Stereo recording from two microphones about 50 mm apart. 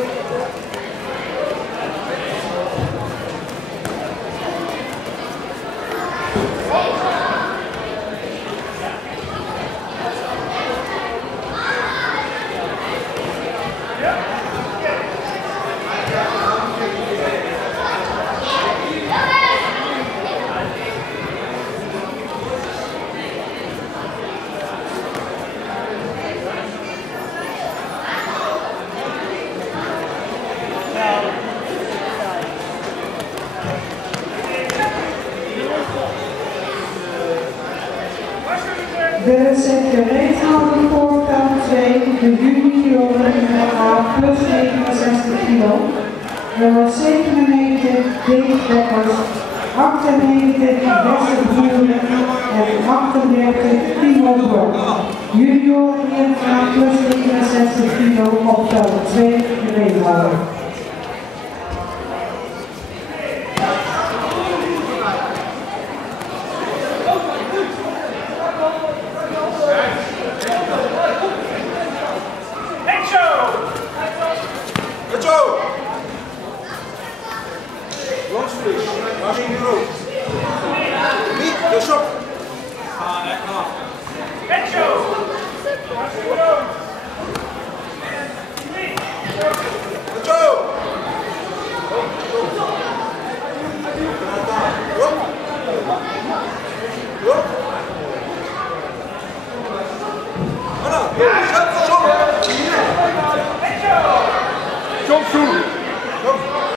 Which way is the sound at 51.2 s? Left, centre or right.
Centre.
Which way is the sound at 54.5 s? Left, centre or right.
Centre.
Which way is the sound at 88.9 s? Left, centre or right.
Centre.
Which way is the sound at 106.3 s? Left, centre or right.
Centre.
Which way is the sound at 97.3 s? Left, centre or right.
Centre.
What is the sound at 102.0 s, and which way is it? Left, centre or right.
Basketball bounce, right.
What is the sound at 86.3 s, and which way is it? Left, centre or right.
Speech, centre.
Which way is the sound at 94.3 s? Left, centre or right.
Centre.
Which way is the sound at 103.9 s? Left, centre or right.
Right.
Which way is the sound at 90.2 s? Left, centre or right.
Centre.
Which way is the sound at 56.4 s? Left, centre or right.
Centre.